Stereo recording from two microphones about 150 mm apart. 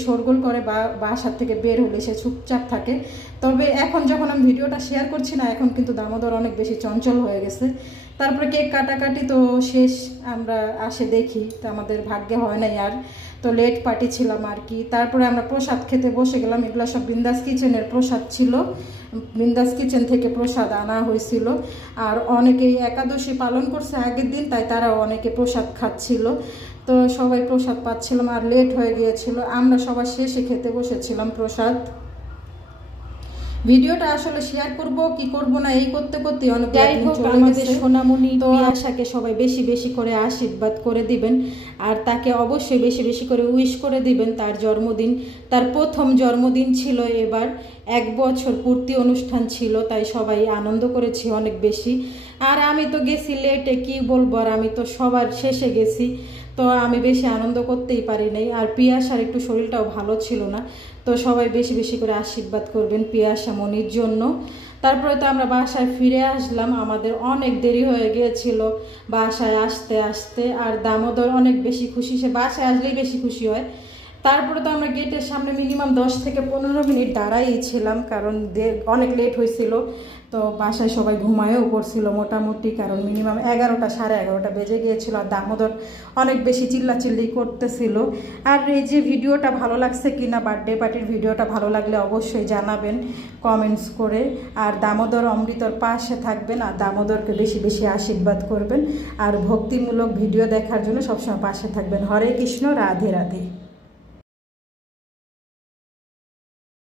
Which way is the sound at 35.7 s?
25° right (ahead or behind).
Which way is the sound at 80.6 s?
30° right (ahead or behind).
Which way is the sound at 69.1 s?
35° right (ahead or behind).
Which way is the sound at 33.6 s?
25° right (ahead or behind).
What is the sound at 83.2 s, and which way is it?
A woman's voice, 25° right (ahead or behind).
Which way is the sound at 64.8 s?
30° right (ahead or behind).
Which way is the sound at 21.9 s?
20° right (ahead or behind).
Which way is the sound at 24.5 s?
20° right (ahead or behind).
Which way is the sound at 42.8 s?
40° right (ahead or behind).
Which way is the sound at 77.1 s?
35° right (ahead or behind).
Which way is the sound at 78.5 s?
20° right (ahead or behind).